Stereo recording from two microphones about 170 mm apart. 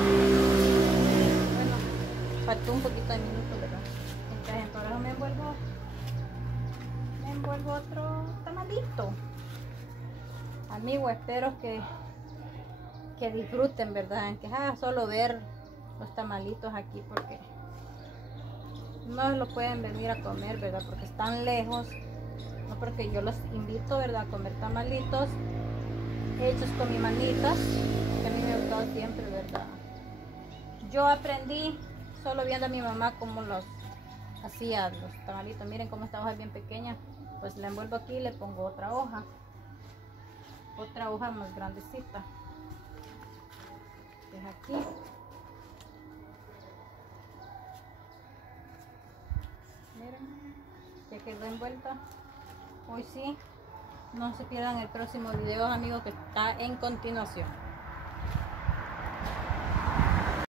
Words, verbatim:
Bueno, faltó un poquito de minutos, ¿verdad? Entonces ahora me envuelvo, me envuelvo otro tamalito. Amigos, espero que, que disfruten, ¿verdad? Que ah, solo ver los tamalitos aquí, porque no lo pueden venir a comer, ¿verdad? Porque están lejos. No, porque yo los invito, ¿verdad? A comer tamalitos hechos con mis manitas, que a mí me ha gustado siempre, ¿verdad? Yo aprendí solo viendo a mi mamá cómo los hacía los tamalitos. Miren cómo esta hoja es bien pequeña, pues la envuelvo aquí y le pongo otra hoja, otra hoja más grandecita, que es aquí. Miren, ya quedó envuelta. Hoy sí, no se pierdan el próximo video, amigos, que está en continuación.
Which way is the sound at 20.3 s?
20° right (ahead or behind).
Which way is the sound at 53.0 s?
20° right (ahead or behind).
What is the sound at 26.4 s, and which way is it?
A woman's voice, 15° right (ahead or behind).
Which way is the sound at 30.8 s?
15° right (ahead or behind).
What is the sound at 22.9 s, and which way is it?
A woman's voice, 20° right (ahead or behind).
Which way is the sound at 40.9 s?
15° right (ahead or behind).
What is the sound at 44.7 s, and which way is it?
Speech, 20° right (ahead or behind).